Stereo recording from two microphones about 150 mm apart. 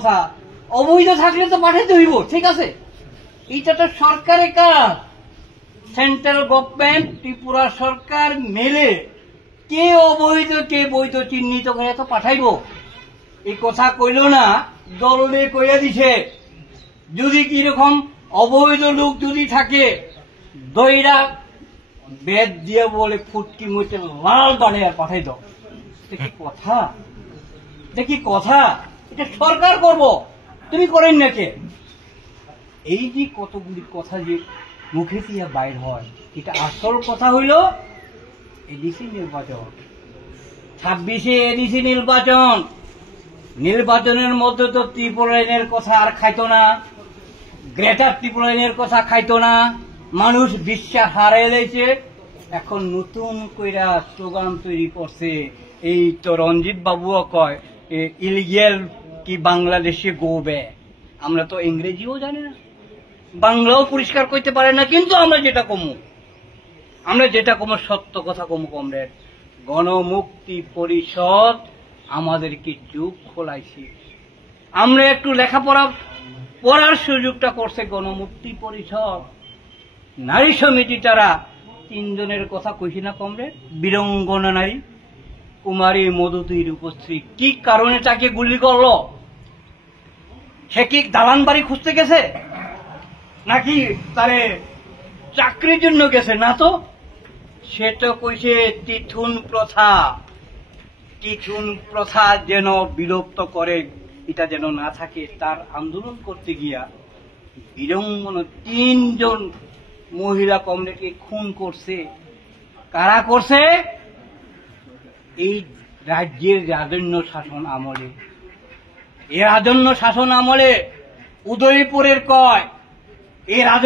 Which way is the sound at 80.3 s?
30° left (ahead or behind).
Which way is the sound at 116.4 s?
30° left (ahead or behind).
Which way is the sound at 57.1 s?
30° left (ahead or behind).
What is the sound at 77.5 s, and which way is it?
Speech, 25° left (ahead or behind).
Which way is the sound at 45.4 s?
50° left (ahead or behind).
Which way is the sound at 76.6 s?
20° left (ahead or behind).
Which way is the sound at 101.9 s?
25° left (ahead or behind).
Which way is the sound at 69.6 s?
20° left (ahead or behind).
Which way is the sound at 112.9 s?
25° left (ahead or behind).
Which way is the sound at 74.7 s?
20° left (ahead or behind).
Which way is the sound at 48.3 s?
40° left (ahead or behind).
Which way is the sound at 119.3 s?
20° left (ahead or behind).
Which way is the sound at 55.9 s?
15° left (ahead or behind).